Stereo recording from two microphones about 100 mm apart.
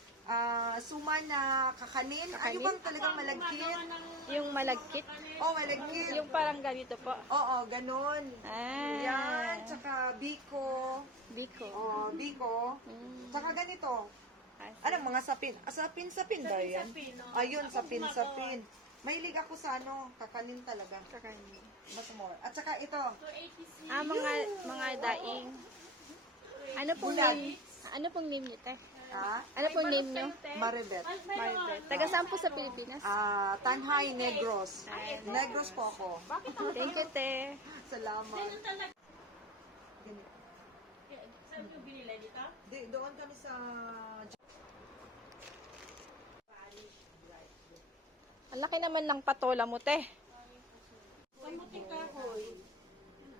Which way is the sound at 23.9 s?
25° right (ahead or behind).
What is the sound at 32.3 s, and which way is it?
A woman's voice, 40° right (ahead or behind).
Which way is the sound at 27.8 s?
45° right (ahead or behind).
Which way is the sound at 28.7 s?
35° right (ahead or behind).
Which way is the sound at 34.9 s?
20° right (ahead or behind).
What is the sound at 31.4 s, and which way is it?
A woman's voice, 25° right (ahead or behind).